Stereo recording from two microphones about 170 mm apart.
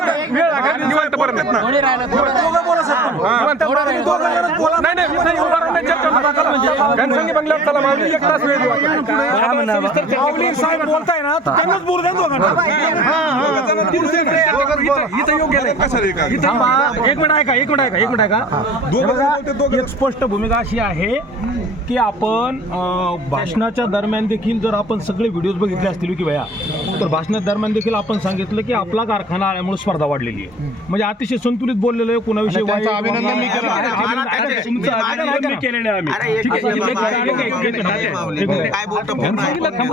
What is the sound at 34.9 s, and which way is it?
A man's voice, centre (ahead or behind).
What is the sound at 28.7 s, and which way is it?
Speech, 10° right (ahead or behind).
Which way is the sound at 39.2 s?
40° left (ahead or behind).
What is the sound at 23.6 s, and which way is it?
A man's voice, 10° right (ahead or behind).